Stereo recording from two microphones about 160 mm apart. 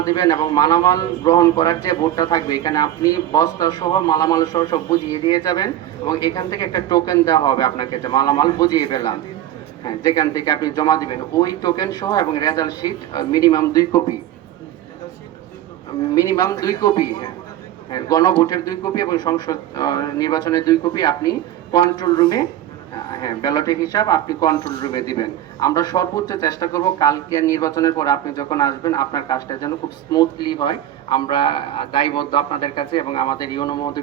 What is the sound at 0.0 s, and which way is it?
A man's voice, 20° left (ahead or behind).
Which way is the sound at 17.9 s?
25° left (ahead or behind).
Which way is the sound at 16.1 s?
25° left (ahead or behind).